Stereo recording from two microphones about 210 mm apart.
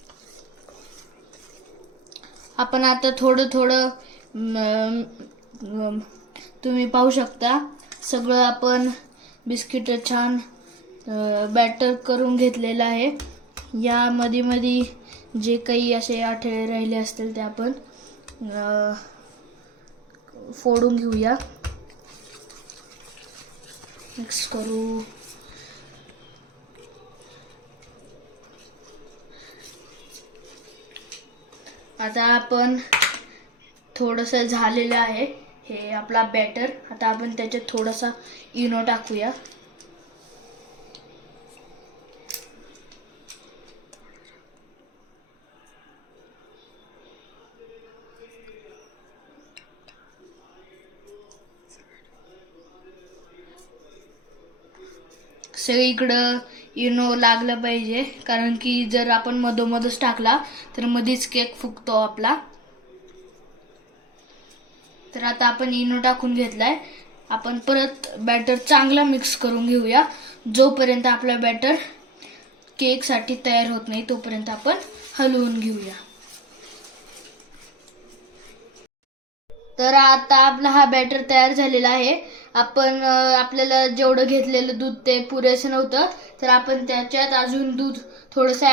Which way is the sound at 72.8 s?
50° right (ahead or behind).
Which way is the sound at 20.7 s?
60° right (ahead or behind).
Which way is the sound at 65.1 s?
45° right (ahead or behind).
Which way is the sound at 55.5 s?
45° right (ahead or behind).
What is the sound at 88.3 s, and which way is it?
Speech, 40° right (ahead or behind).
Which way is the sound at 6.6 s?
30° right (ahead or behind).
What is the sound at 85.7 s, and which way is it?
Speech, 45° right (ahead or behind).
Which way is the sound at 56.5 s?
40° right (ahead or behind).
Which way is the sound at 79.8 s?
45° right (ahead or behind).